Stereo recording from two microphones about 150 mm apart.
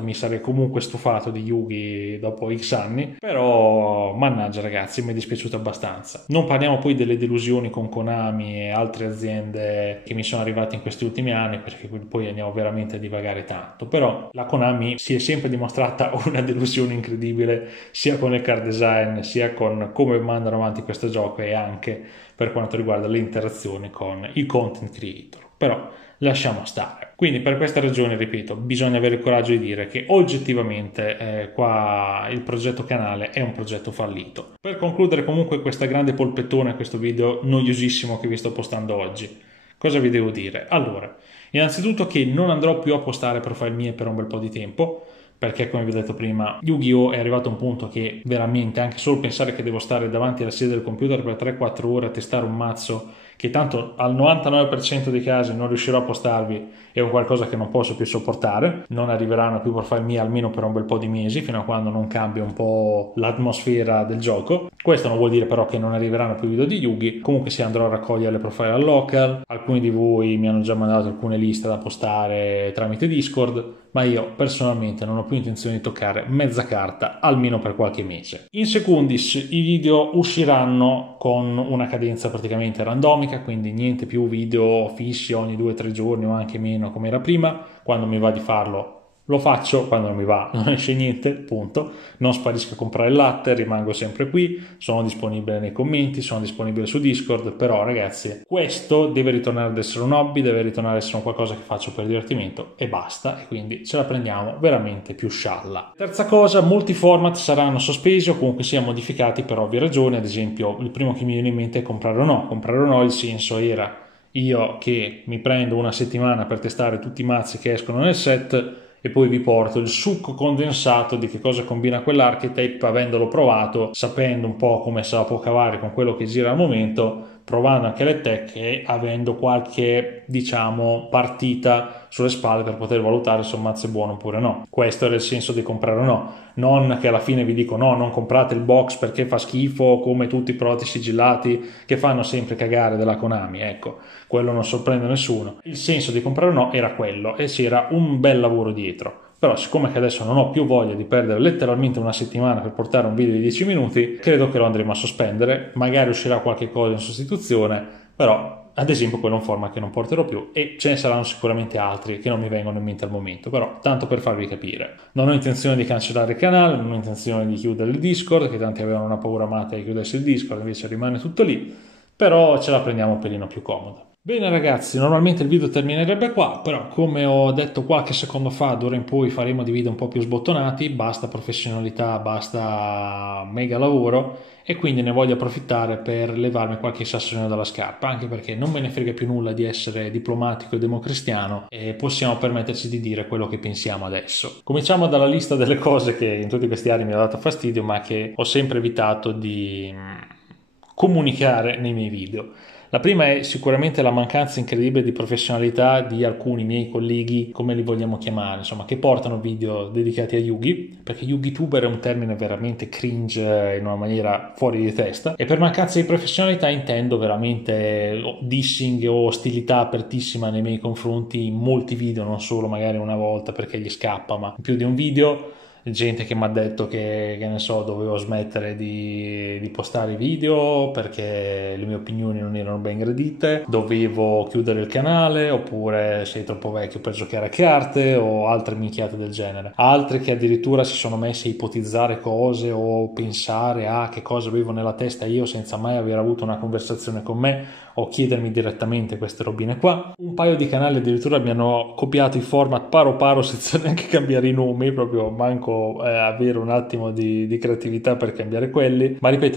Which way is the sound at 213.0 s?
25° left (ahead or behind).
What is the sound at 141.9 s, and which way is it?
Speech, 30° left (ahead or behind).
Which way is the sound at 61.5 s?
30° left (ahead or behind).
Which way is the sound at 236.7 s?
30° left (ahead or behind).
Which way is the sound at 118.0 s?
40° left (ahead or behind).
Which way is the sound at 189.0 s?
40° left (ahead or behind).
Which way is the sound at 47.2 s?
40° left (ahead or behind).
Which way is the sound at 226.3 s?
30° left (ahead or behind).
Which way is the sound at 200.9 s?
35° left (ahead or behind).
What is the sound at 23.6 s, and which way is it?
Speech, 45° left (ahead or behind).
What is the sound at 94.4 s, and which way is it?
Speech, 35° left (ahead or behind).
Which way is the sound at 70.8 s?
40° left (ahead or behind).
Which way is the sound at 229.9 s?
25° left (ahead or behind).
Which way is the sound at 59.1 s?
40° left (ahead or behind).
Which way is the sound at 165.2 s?
35° left (ahead or behind).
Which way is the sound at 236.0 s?
25° left (ahead or behind).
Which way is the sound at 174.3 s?
35° left (ahead or behind).